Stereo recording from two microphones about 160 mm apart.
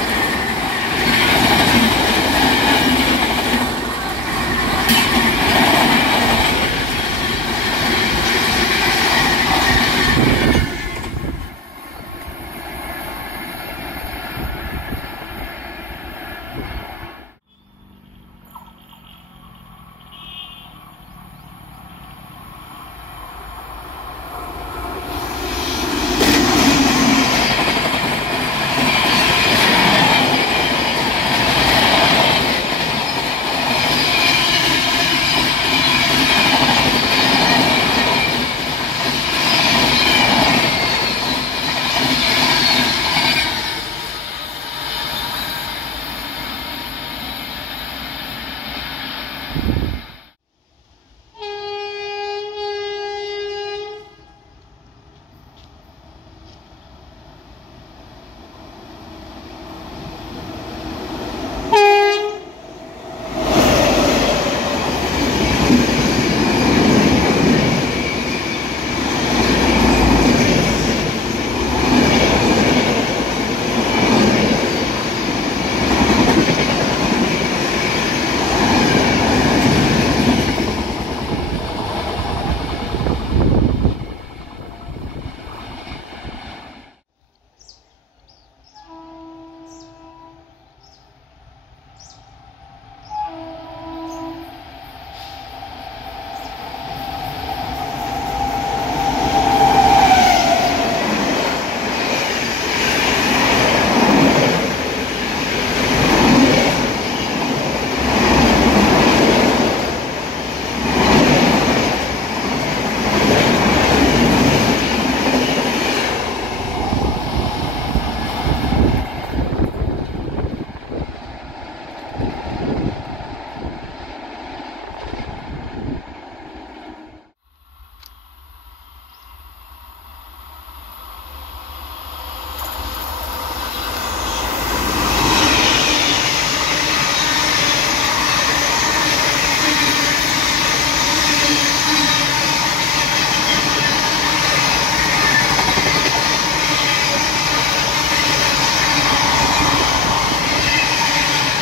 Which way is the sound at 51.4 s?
5° right (ahead or behind).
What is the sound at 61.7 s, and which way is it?
Train, 5° right (ahead or behind).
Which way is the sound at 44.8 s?
10° right (ahead or behind).